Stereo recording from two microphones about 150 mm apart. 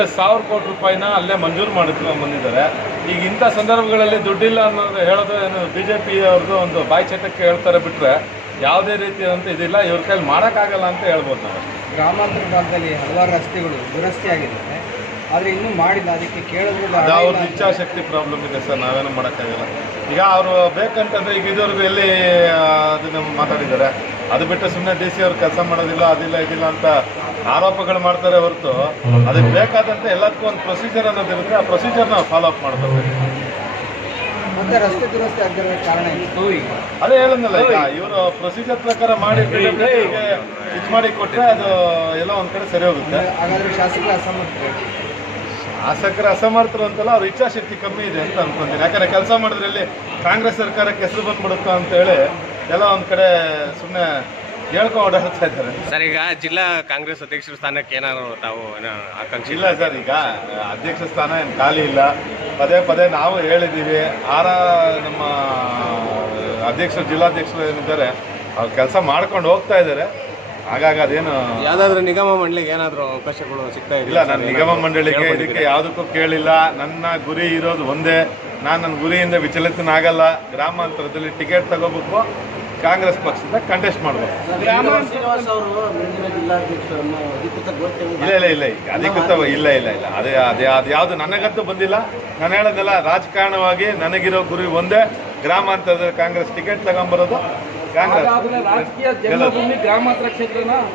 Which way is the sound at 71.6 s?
35° right (ahead or behind).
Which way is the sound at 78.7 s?
5° right (ahead or behind).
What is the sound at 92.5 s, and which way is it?
A man's voice, 5° right (ahead or behind).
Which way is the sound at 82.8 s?
Centre (ahead or behind).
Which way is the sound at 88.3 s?
10° right (ahead or behind).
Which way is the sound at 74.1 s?
Centre (ahead or behind).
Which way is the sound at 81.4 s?
5° right (ahead or behind).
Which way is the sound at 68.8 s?
Centre (ahead or behind).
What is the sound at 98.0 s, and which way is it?
A man's voice, 10° right (ahead or behind).